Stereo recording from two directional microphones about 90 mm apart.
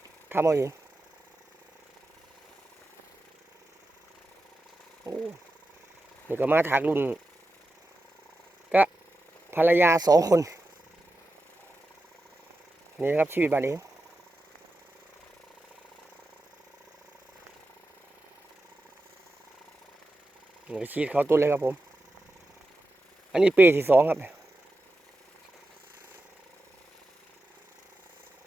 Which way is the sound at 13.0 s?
25° right (ahead or behind).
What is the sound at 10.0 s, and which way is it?
Speech, 45° right (ahead or behind).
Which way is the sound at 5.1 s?
40° right (ahead or behind).